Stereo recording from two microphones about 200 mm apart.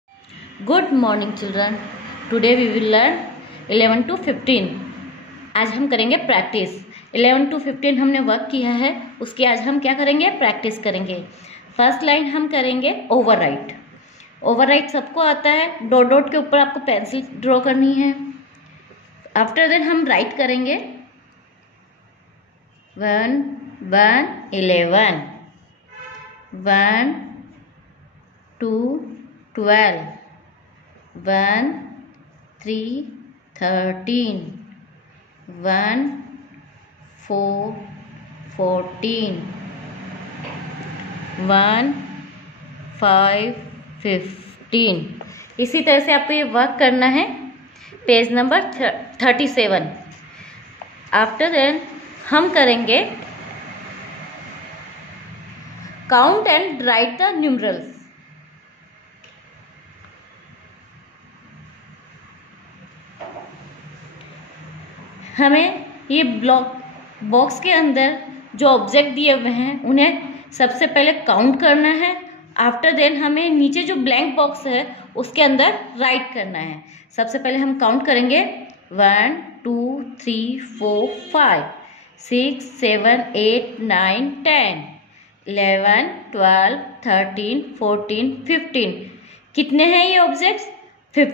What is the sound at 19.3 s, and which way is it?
A woman's voice, 40° left (ahead or behind).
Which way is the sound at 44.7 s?
25° left (ahead or behind).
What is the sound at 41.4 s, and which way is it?
Speech, 30° left (ahead or behind).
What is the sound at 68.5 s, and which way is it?
A woman's voice, 30° left (ahead or behind).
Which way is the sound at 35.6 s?
40° left (ahead or behind).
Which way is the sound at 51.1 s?
5° left (ahead or behind).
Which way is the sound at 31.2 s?
40° left (ahead or behind).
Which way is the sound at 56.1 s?
15° left (ahead or behind).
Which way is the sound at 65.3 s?
35° left (ahead or behind).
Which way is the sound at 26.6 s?
40° left (ahead or behind).